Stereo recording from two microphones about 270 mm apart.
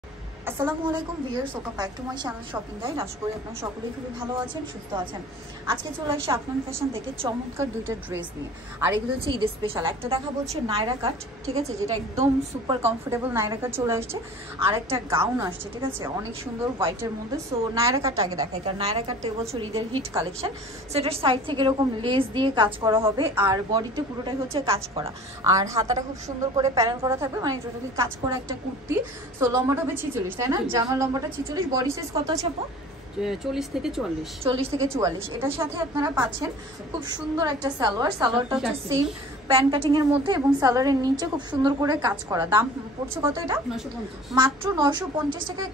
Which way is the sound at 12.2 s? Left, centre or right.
Centre.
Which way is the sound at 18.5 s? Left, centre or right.
Right.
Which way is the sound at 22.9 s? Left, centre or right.
Centre.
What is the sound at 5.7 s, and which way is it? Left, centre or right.
A woman's voice, centre.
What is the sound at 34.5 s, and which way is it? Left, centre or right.
A woman's voice, centre.